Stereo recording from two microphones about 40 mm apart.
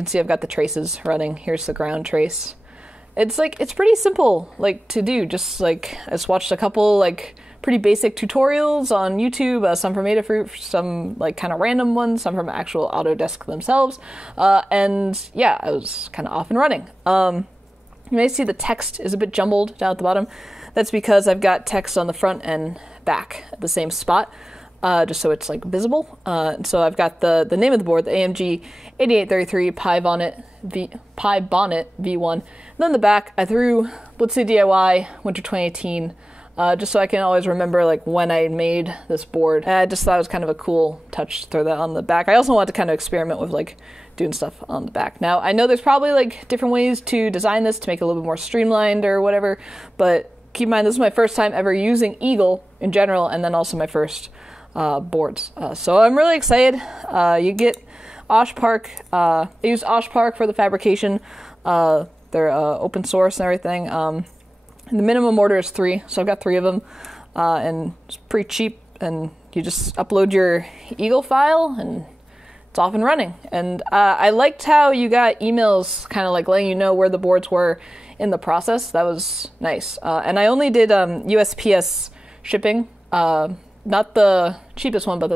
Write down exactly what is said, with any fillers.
can see I've got the traces running. Here's the ground trace. It's like, it's pretty simple, like, to do. Just like, I just watched a couple, like, pretty basic tutorials on YouTube, uh, some from Adafruit, some like kind of random ones, some from actual Autodesk themselves, uh, and yeah, I was kind of off and running. Um, you may see the text is a bit jumbled down at the bottom. That's because I've got text on the front and back at the same spot, uh, just so it's like visible. Uh, so I've got the the name of the board, the A M G eighty-eight thirty-three Pi Bonnet V Pi Bonnet V one. And then the back, I threw Blitzy D I Y Winter twenty eighteen. Uh, just so I can always remember like when I made this board. And I just thought it was kind of a cool touch to throw that on the back. I also wanted to kind of experiment with like doing stuff on the back. Now I know there's probably like different ways to design this to make it a little bit more streamlined or whatever, but keep in mind this is my first time ever using Eagle in general, and then also my first uh, boards. Uh, so I'm really excited. Uh, you get OshPark. Uh, I use OshPark for the fabrication. Uh, they're uh, open source and everything. Um, The minimum order is three, so I've got three of them, uh, and it's pretty cheap, and you just upload your Eagle file, and it's off and running. And uh, I liked how you got emails kind of like letting you know where the boards were in the process. That was nice. Uh, and I only did um, U S P S shipping, uh, not the cheapest one, but the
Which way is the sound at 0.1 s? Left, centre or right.
Right.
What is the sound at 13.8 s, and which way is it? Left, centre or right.
A woman's voice, centre.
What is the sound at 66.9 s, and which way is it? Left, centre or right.
Speech, centre.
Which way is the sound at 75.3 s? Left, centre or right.
Right.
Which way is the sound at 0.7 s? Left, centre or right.
Centre.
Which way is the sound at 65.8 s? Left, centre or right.
Right.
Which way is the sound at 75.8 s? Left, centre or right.
Centre.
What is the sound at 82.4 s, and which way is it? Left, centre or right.
Speech, right.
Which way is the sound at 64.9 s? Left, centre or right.
Centre.